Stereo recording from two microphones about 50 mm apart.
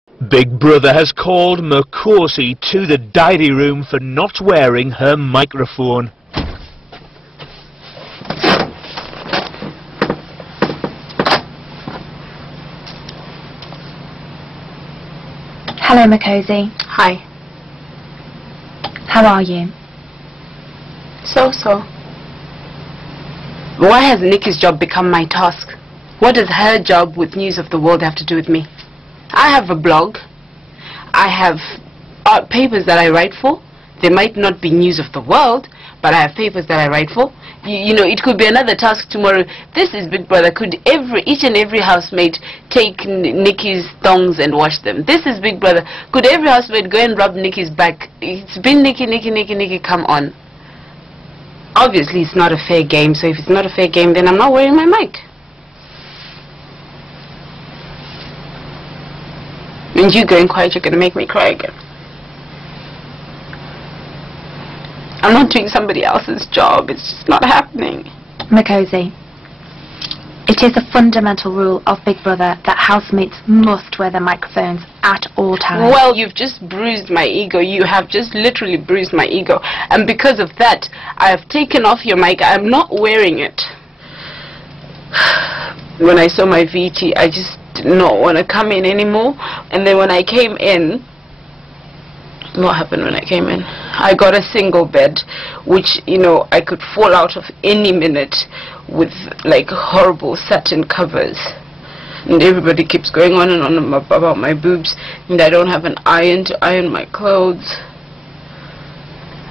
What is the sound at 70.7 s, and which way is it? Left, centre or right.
Speech, centre.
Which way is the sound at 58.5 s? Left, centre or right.
Centre.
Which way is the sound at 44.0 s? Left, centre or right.
Centre.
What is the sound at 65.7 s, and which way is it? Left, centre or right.
Speech, centre.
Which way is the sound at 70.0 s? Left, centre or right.
Centre.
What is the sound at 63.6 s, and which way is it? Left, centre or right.
Vehicle, centre.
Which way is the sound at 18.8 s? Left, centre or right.
Centre.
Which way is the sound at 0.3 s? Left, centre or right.
Centre.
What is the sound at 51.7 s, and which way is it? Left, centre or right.
Speech, centre.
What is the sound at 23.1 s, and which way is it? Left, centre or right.
Vehicle, centre.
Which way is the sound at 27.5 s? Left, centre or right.
Centre.